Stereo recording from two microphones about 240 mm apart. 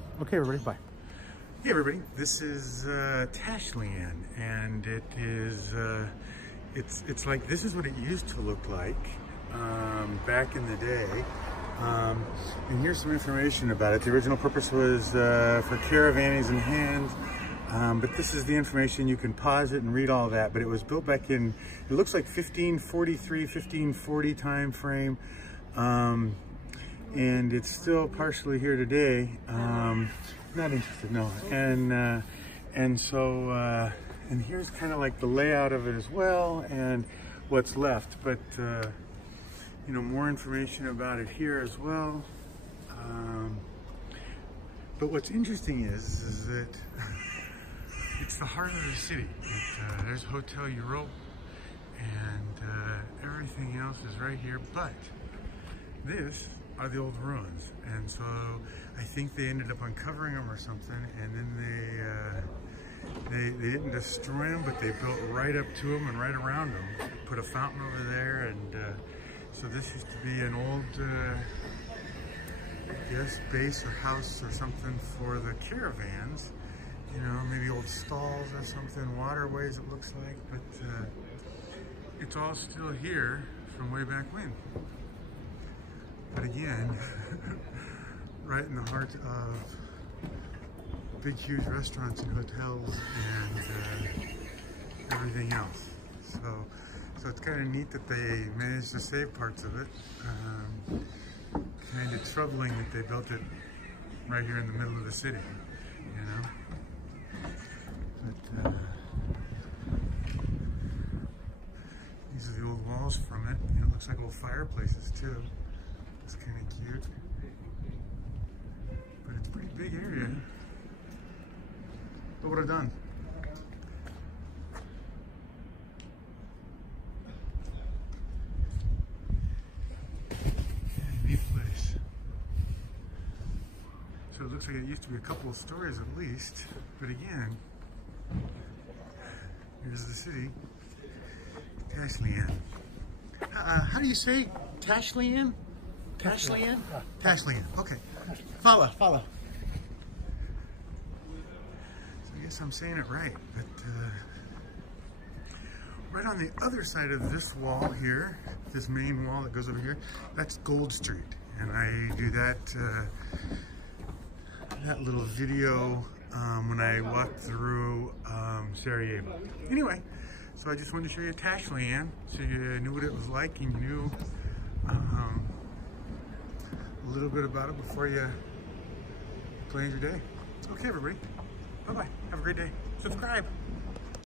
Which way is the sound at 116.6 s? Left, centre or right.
Centre.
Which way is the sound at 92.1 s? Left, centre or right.
Centre.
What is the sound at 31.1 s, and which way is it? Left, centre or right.
Speech, centre.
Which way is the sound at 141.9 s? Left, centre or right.
Centre.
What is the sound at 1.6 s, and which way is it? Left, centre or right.
Speech, centre.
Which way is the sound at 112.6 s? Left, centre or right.
Centre.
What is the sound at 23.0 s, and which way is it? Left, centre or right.
Speech, centre.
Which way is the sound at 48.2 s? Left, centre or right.
Centre.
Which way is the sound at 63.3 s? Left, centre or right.
Centre.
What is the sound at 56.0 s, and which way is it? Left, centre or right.
A man's voice, centre.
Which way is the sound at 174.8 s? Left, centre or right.
Centre.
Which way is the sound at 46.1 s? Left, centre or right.
Centre.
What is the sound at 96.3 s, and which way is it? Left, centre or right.
Speech, centre.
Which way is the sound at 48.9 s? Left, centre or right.
Centre.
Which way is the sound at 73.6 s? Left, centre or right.
Centre.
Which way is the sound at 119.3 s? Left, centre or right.
Centre.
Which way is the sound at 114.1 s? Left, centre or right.
Centre.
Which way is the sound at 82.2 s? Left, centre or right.
Centre.